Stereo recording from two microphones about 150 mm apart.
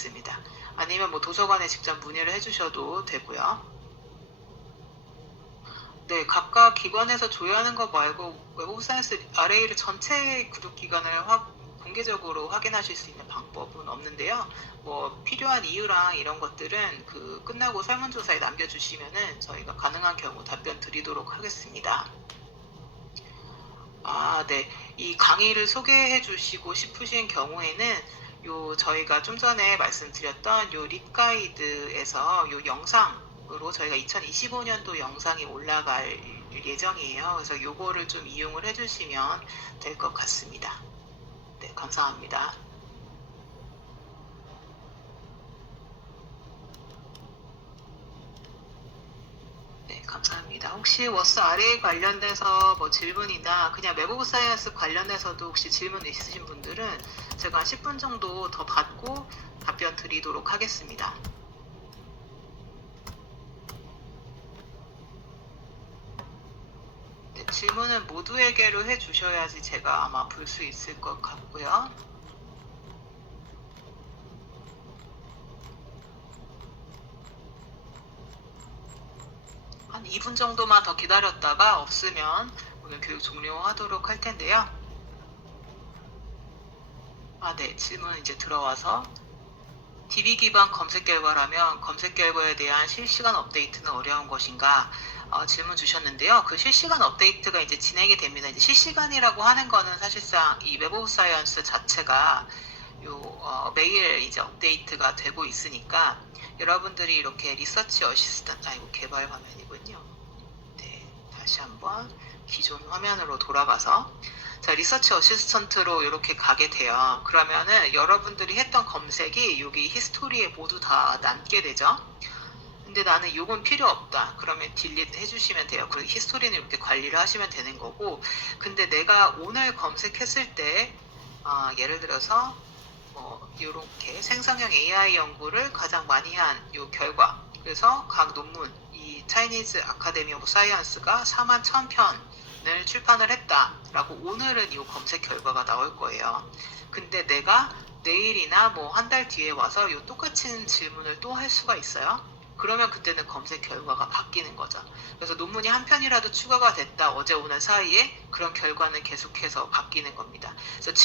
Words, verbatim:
있습니다. 아니면 뭐 도서관에 직접 문의를 해주셔도 되고요. 네, 각각 기관에서 조회하는 거 말고 웹 오브 사이언스 알에이를 전체 구독 기간을 확 공개적으로 확인하실 수 있는 방법은 없는데요. 뭐 필요한 이유랑 이런 것들은 그 끝나고 설문조사에 남겨주시면은 저희가 가능한 경우 답변 드리도록 하겠습니다. 아, 네. 이 강의를 소개해 주시고 싶으신 경우에는 요 저희가 좀 전에 말씀드렸던 요 립가이드에서 요 영상으로 저희가 이천이십오 년도 영상이 올라갈 예정이에요. 그래서 요거를 좀 이용을 해주시면 될 것 같습니다. 네, 감사합니다. 네, 감사합니다. 혹시 워스 알에이 관련돼서 뭐 질문이나 그냥 웹 오브 사이언스 관련해서도 혹시 질문 있으신 분들은 제가 한 십 분 정도 더 받고 답변 드리도록 하겠습니다. 네, 질문은 모두에게로 해주셔야지 제가 아마 볼 수 있을 것 같고요. 한 이 분 정도만 더 기다렸다가 없으면 오늘 교육 종료하도록 할 텐데요. 아, 네. 질문 이제 들어와서 디비 기반 검색 결과라면 검색 결과에 대한 실시간 업데이트는 어려운 것인가? 어, 질문 주셨는데요. 그 실시간 업데이트가 이제 진행이 됩니다. 이제 실시간이라고 하는 거는 사실상 이 웹 오브 사이언스 자체가 요 어, 매일 이제 업데이트가 되고 있으니까 여러분들이 이렇게 리서치 어시스턴트, 아이고 개발 화면이군요. 네, 다시 한번 기존 화면으로 돌아가서 자, 리서치 어시스턴트로 이렇게 가게 돼요. 그러면은 여러분들이 했던 검색이 여기 히스토리에 모두 다 남게 되죠. 근데 나는 요건 필요 없다. 그러면 딜리트 해주시면 돼요. 그리고 히스토리는 이렇게 관리를 하시면 되는 거고, 근데 내가 오늘 검색했을 때 어, 예를 들어서 뭐 이렇게 생성형 에이아이 연구를 가장 많이 한 요 결과, 그래서 각 논문 이 차이니즈 아카데미 오브 사이언스가 사만 천 편을 출판을 했다라고 오늘은 이 검색 결과가 나올 거예요. 근데 내가 내일이나 뭐 한 달 뒤에 와서 이 똑같은 질문을 또 할 수가 있어요. 그러면 그때는 검색 결과가 바뀌는 거죠. 그래서 논문이 한 편이라도 추가가 됐다 어제 오늘 사이에, 그런 결과는 계속해서 바뀌는 겁니다. 그래서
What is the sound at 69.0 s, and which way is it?
Speech, 20° right (ahead or behind).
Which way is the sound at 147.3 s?
20° right (ahead or behind).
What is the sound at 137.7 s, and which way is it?
A woman's voice, 20° right (ahead or behind).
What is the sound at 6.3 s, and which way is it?
A man's voice, 20° right (ahead or behind).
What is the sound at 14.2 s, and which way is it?
A man's voice, 20° right (ahead or behind).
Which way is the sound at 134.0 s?
20° right (ahead or behind).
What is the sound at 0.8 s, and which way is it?
A man's voice, 20° right (ahead or behind).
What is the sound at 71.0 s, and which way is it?
A man's voice, 10° left (ahead or behind).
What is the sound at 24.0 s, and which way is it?
Dog, 20° right (ahead or behind).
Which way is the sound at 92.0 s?
20° right (ahead or behind).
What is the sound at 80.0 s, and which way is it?
Speech, 20° right (ahead or behind).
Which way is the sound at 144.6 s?
20° right (ahead or behind).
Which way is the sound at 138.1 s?
20° right (ahead or behind).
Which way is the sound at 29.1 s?
20° right (ahead or behind).